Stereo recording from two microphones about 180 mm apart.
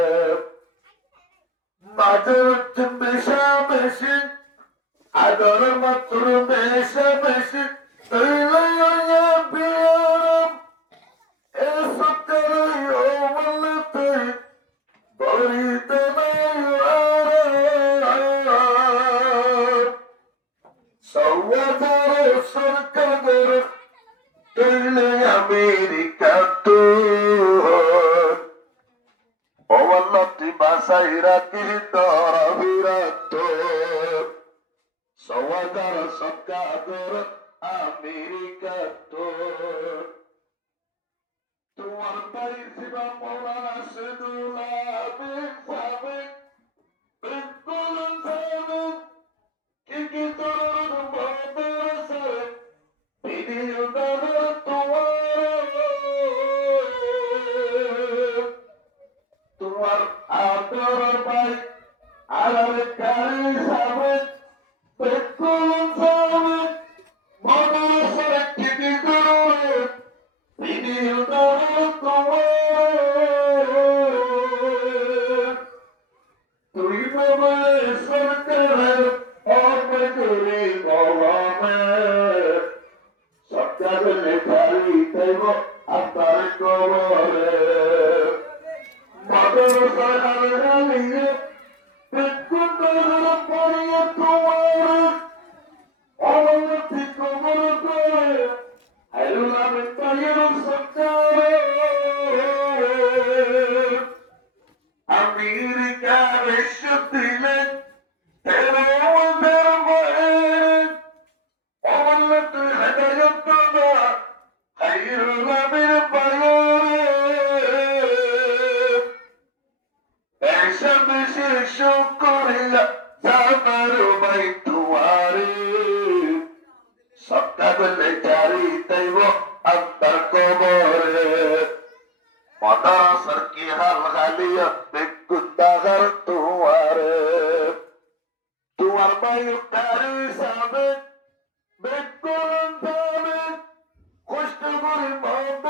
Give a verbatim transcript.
মাঝের মেশামেশি আদর মাত্র মেশামেশি আমেরিকা তো অবল্লতি বাসাই রাখি তোর বিরাট সওয়াদার সকাদর আমেরিকা তো তোমার ভাই শিবা মৌলানা সেদুলা বেসাবে বিকুল জানু কি কি তোর বদর সরে ভিডিও দাদর তোমার আদর ভাই আলার কারি সাবে বিকুল জানু মৌলানা সরে কি কি তোর ভিডিও দাদর তুই বাবা সরকারের অর্পে করে বাবা সরকারের লেখারি দেব আপনার কবরে মাদর সরকারের হালিয়ে বিদ্যুতের পরিয়ে তোমার অবনতি কবর করে আইলামে তাইয়ের সরকারে আমেরিকার দিলে তেরোদের বয়ে অবনত হেদায়ত না আইলামের পায়রে এসে বিশেষ করিয়া জানার ভাই তোমারে সপ্তাহে জারি দেব আপনার কবরে মাদ্রাসার কি হাল হালিয়া বেকুন্দাগার তোমারে তোমার ভাইয়ের কারি সাবে বেকুন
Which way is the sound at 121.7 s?
60° right (ahead or behind).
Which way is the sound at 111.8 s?
70° right (ahead or behind).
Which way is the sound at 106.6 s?
60° right (ahead or behind).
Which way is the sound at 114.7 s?
55° right (ahead or behind).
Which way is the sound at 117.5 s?
60° right (ahead or behind).